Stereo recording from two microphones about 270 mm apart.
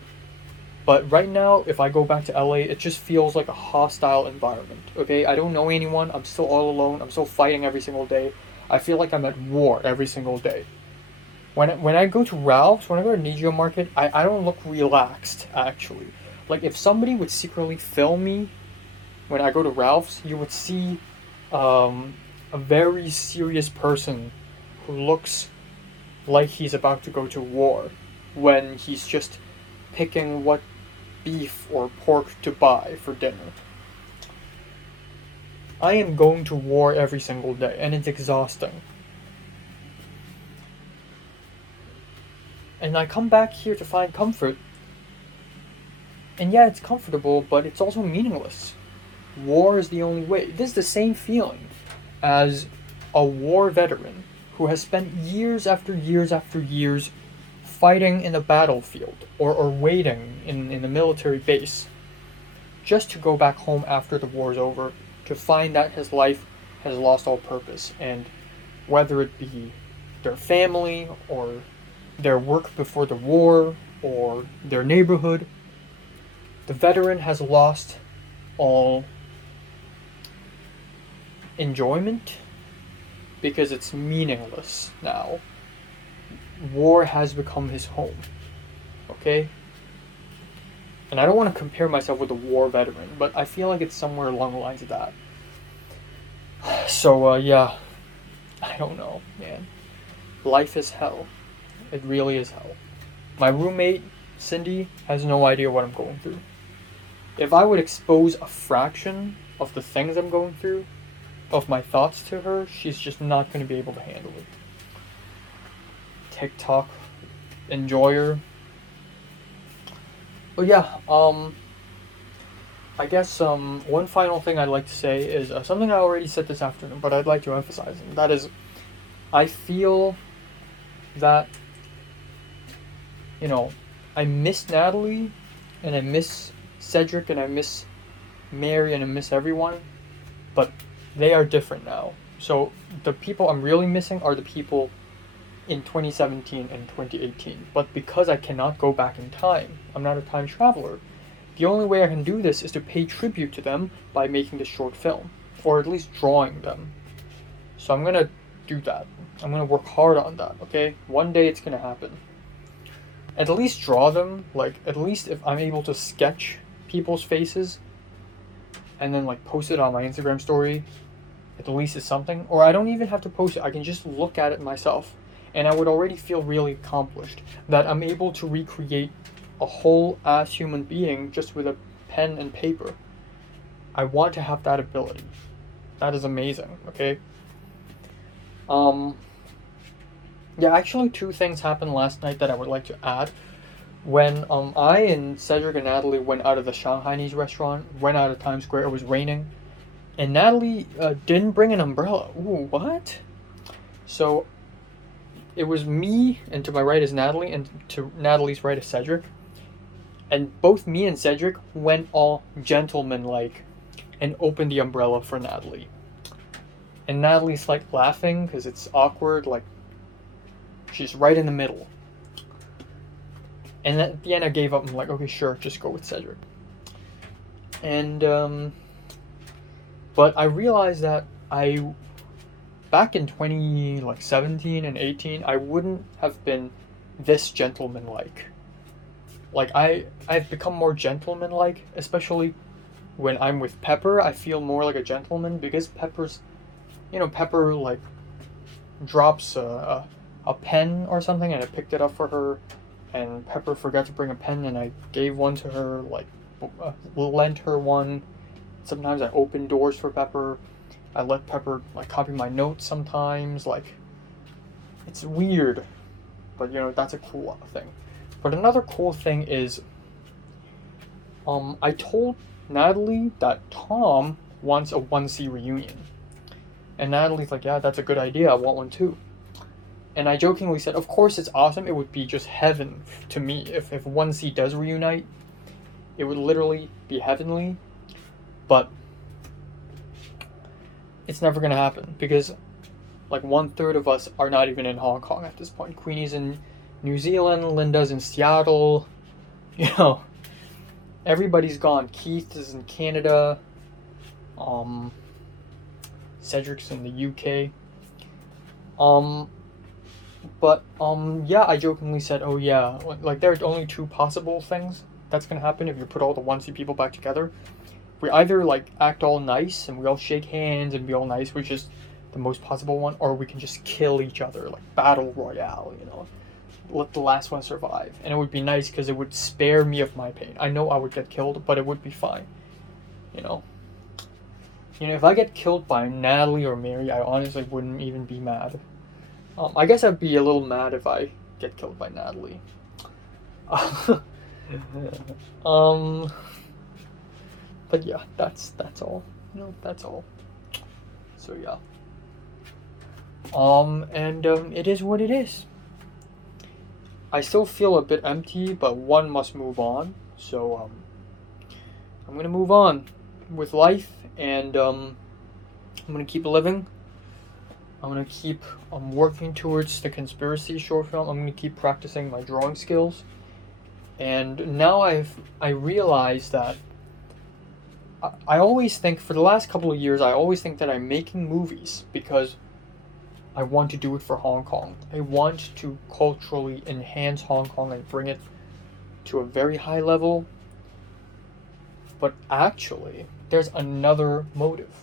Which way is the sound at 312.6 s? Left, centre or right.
Left.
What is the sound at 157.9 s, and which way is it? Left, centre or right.
Speech, centre.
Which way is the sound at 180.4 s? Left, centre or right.
Centre.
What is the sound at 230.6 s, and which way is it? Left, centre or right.
Speech, centre.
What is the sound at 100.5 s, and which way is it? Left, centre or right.
Speech, centre.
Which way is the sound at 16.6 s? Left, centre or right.
Centre.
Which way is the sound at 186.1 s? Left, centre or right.
Centre.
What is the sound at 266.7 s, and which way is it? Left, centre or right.
Speech, centre.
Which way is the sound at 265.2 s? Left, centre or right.
Centre.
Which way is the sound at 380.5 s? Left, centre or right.
Centre.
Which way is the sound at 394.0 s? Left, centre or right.
Left.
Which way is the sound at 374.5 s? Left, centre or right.
Centre.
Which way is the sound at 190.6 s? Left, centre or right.
Centre.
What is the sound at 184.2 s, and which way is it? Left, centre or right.
Speech, centre.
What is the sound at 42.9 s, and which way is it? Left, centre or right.
Speech, centre.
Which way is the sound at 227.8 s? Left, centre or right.
Left.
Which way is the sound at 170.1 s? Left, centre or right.
Centre.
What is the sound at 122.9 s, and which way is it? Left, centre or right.
Speech, centre.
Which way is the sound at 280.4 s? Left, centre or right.
Centre.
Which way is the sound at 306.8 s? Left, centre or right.
Centre.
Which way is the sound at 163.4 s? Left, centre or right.
Centre.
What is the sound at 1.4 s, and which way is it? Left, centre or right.
Speech, left.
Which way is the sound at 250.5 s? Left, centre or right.
Centre.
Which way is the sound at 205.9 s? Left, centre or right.
Centre.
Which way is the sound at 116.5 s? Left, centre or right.
Centre.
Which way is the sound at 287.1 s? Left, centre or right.
Centre.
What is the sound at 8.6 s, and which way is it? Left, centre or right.
Speech, centre.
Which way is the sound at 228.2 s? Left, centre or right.
Centre.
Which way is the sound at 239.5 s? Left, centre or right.
Centre.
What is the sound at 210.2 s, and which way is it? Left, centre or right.
Speech, centre.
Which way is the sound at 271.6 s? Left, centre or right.
Centre.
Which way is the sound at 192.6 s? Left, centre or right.
Centre.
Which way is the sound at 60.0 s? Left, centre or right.
Centre.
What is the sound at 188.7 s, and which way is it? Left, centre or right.
Speech, centre.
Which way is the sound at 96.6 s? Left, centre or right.
Centre.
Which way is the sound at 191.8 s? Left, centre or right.
Left.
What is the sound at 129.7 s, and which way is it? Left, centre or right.
Speech, centre.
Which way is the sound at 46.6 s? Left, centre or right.
Centre.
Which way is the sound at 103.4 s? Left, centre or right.
Centre.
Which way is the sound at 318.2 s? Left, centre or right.
Centre.